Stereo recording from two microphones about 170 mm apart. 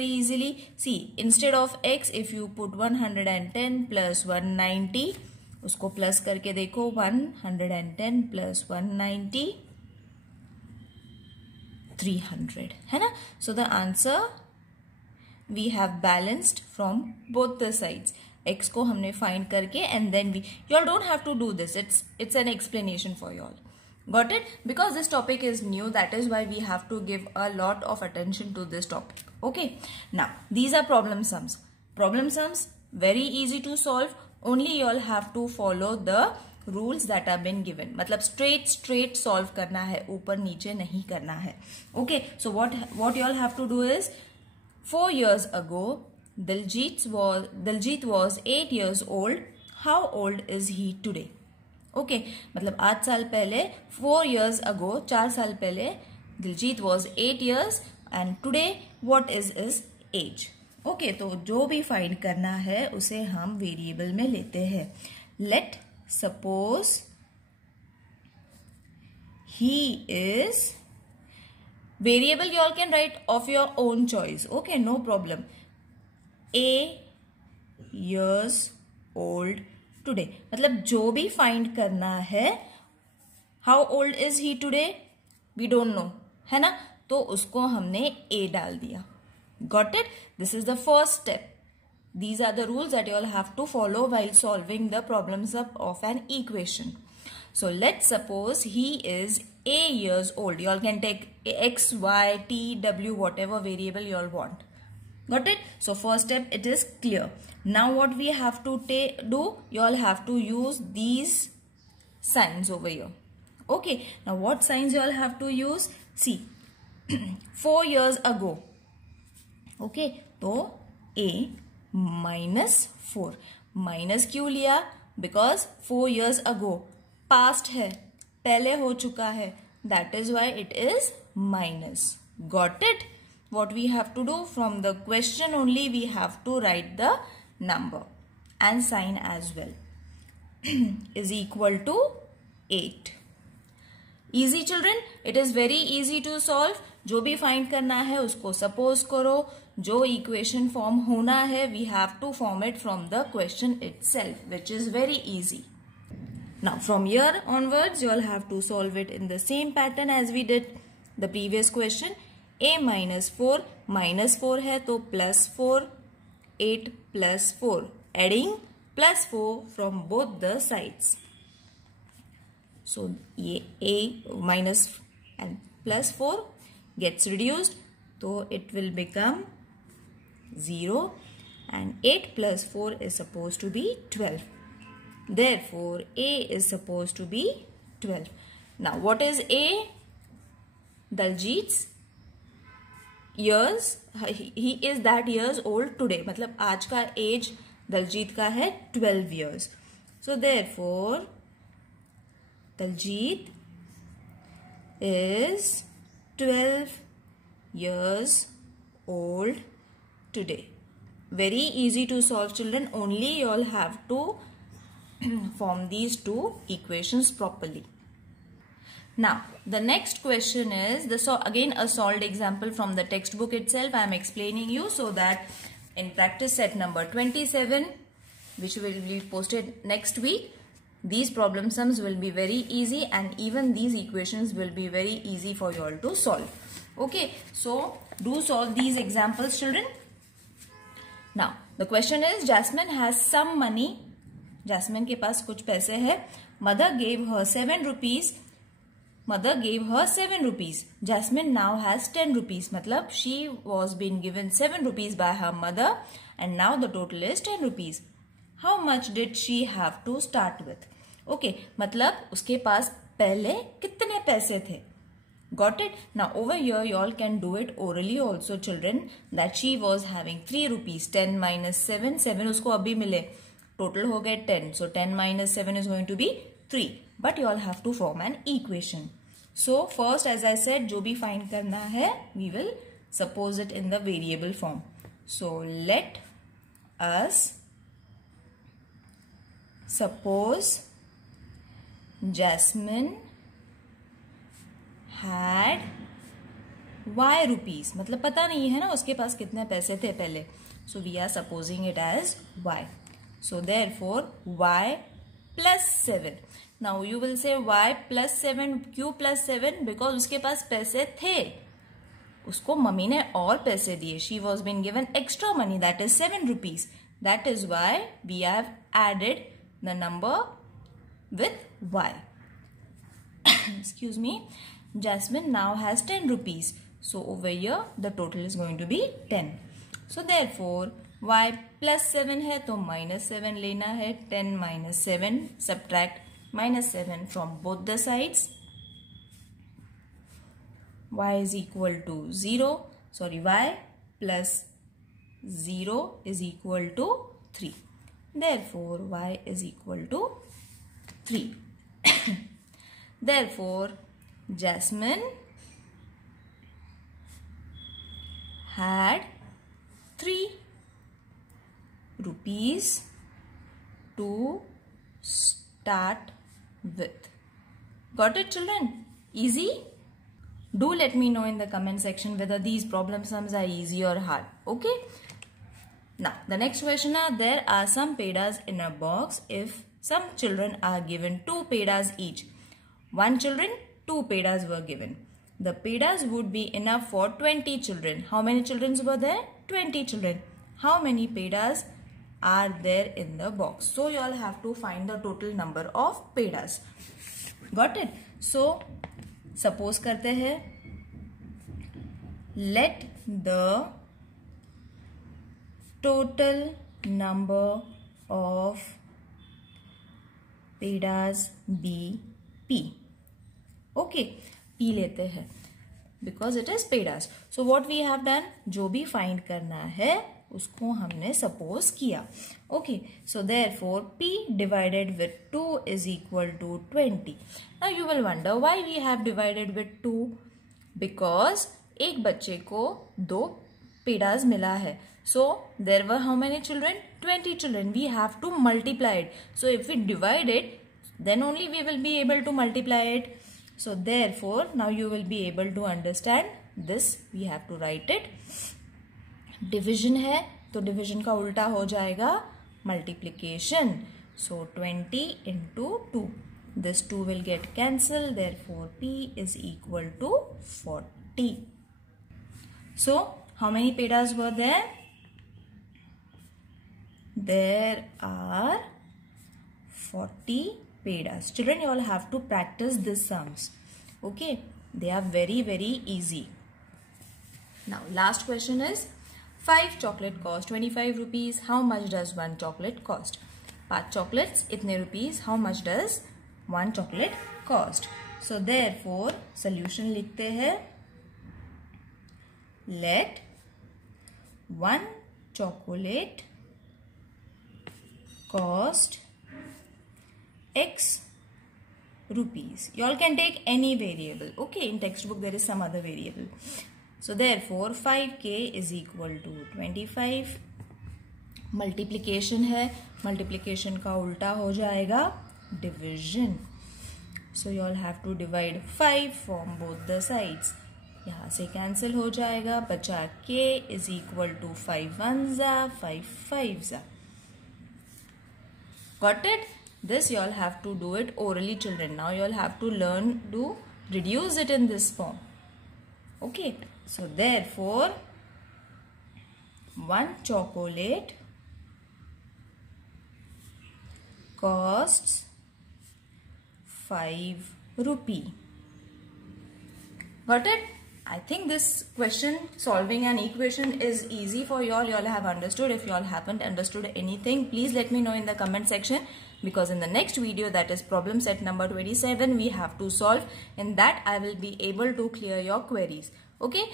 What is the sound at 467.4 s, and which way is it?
A woman's voice, 45° left (ahead or behind).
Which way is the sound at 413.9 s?
45° left (ahead or behind).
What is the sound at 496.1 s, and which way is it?
A woman's voice, 45° left (ahead or behind).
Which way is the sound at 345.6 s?
35° left (ahead or behind).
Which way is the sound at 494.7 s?
45° left (ahead or behind).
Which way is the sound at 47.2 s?
35° left (ahead or behind).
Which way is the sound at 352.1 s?
35° left (ahead or behind).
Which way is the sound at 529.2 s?
35° left (ahead or behind).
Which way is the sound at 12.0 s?
35° left (ahead or behind).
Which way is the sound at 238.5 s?
40° left (ahead or behind).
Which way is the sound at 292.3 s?
40° left (ahead or behind).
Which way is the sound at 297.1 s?
40° left (ahead or behind).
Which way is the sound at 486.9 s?
45° left (ahead or behind).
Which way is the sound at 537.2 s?
45° left (ahead or behind).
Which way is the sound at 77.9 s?
45° left (ahead or behind).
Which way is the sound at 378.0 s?
35° left (ahead or behind).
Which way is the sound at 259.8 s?
40° left (ahead or behind).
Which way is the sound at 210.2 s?
40° left (ahead or behind).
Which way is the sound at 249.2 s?
40° left (ahead or behind).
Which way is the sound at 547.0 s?
40° left (ahead or behind).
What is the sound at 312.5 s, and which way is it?
A woman's voice, 30° left (ahead or behind).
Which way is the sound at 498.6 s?
45° left (ahead or behind).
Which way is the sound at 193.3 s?
40° left (ahead or behind).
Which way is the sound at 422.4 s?
55° left (ahead or behind).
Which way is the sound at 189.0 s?
35° left (ahead or behind).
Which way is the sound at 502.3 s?
45° left (ahead or behind).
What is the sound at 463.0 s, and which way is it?
A woman's voice, 40° left (ahead or behind).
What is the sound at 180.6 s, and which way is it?
Speech, 45° left (ahead or behind).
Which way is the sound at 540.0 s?
45° left (ahead or behind).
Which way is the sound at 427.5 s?
30° left (ahead or behind).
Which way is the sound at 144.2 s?
30° left (ahead or behind).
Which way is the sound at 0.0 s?
40° left (ahead or behind).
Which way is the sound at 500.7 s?
45° left (ahead or behind).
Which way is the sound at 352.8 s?
35° left (ahead or behind).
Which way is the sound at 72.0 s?
35° left (ahead or behind).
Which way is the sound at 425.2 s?
50° left (ahead or behind).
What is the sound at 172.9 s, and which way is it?
A woman's voice, 40° left (ahead or behind).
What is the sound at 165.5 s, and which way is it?
A woman's voice, 40° left (ahead or behind).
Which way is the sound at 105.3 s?
45° left (ahead or behind).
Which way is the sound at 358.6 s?
30° left (ahead or behind).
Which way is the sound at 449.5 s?
40° left (ahead or behind).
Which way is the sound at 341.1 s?
35° left (ahead or behind).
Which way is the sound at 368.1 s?
30° left (ahead or behind).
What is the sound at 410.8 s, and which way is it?
Speech, 50° left (ahead or behind).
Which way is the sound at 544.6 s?
45° left (ahead or behind).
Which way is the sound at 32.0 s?
45° left (ahead or behind).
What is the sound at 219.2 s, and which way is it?
A woman's voice, 30° left (ahead or behind).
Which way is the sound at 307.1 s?
35° left (ahead or behind).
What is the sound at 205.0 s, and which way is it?
Speech, 40° left (ahead or behind).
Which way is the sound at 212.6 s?
40° left (ahead or behind).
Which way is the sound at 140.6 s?
45° left (ahead or behind).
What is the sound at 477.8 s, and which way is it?
A woman's voice, 25° left (ahead or behind).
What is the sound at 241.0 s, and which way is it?
A woman's voice, 35° left (ahead or behind).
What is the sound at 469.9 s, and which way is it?
A woman's voice, 50° left (ahead or behind).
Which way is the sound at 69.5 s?
45° left (ahead or behind).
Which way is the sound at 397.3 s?
45° left (ahead or behind).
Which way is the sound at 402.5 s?
50° left (ahead or behind).